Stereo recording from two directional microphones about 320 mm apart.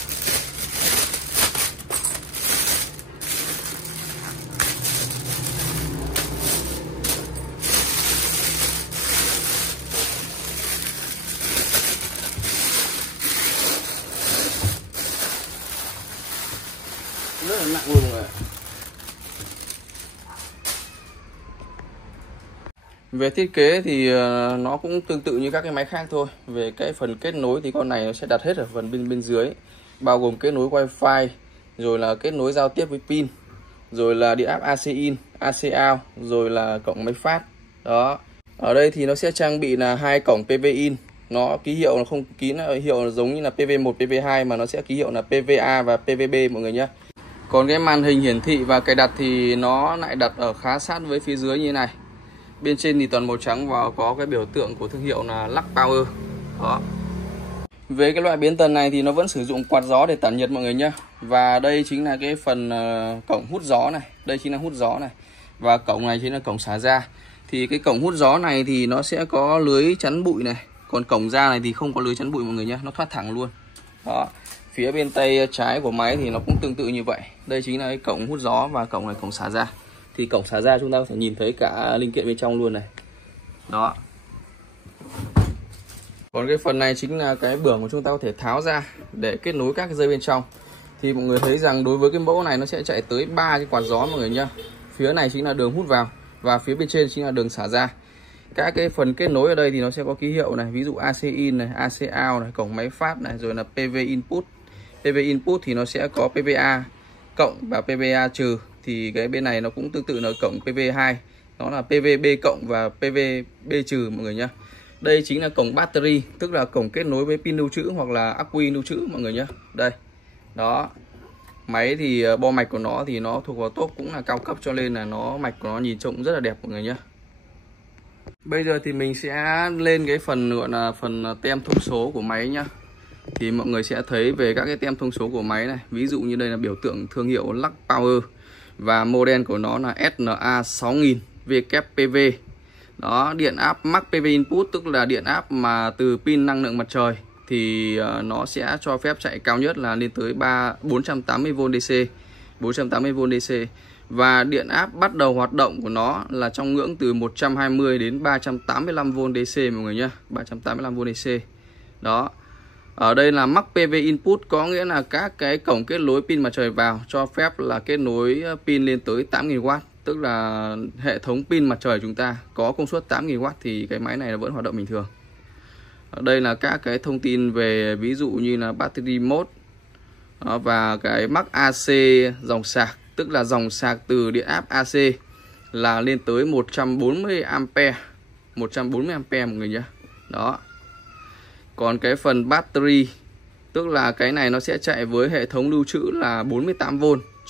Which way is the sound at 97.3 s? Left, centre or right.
Centre.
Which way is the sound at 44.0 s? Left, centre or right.
Centre.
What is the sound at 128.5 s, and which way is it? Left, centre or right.
A man's voice, centre.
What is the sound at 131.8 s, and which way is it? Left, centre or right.
A man's voice, centre.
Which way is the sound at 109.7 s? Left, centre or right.
Centre.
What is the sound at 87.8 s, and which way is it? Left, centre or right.
Speech, centre.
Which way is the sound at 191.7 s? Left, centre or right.
Centre.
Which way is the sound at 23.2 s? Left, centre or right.
Centre.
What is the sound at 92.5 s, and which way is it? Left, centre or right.
Speech, right.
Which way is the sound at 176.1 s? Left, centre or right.
Centre.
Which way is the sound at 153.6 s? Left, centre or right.
Centre.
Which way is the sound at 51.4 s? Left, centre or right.
Centre.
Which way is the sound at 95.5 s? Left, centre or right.
Right.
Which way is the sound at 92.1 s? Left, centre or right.
Centre.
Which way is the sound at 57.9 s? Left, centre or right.
Centre.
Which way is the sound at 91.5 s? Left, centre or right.
Centre.